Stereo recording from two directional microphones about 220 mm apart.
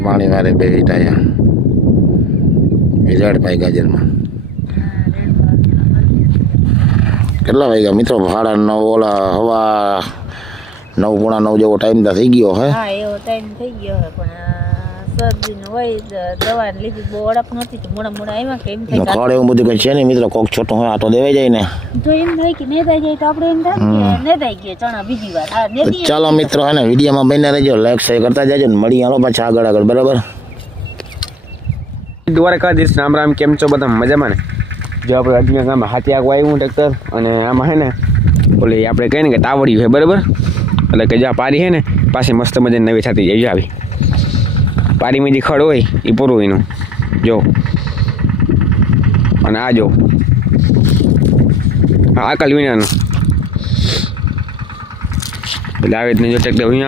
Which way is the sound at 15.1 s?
15° right (ahead or behind).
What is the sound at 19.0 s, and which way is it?
Speech, centre (ahead or behind).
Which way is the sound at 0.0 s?
Centre (ahead or behind).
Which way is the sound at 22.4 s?
30° left (ahead or behind).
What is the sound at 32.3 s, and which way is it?
Speech, 5° right (ahead or behind).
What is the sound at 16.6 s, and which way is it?
Speech, 5° left (ahead or behind).